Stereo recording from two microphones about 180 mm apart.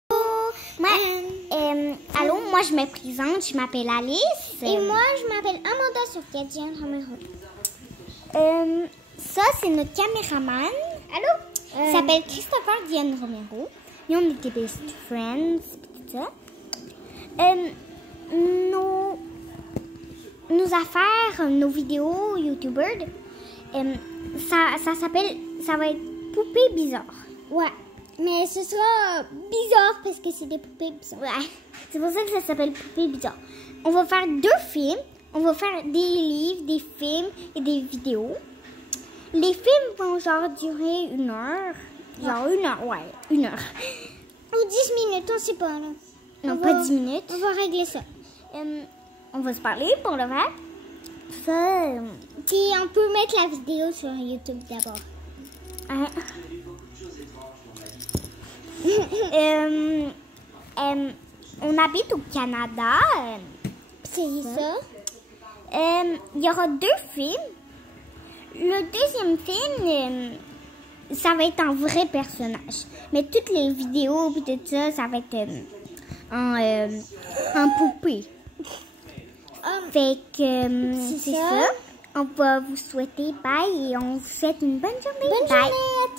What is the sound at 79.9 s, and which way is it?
A woman's voice, 5° left (ahead or behind).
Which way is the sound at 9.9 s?
35° right (ahead or behind).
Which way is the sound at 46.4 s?
5° left (ahead or behind).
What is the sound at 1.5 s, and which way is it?
Child singing, 10° right (ahead or behind).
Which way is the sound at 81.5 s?
5° left (ahead or behind).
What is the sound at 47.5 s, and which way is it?
A child's voice, 30° right (ahead or behind).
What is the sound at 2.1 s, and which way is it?
A woman's voice, centre (ahead or behind).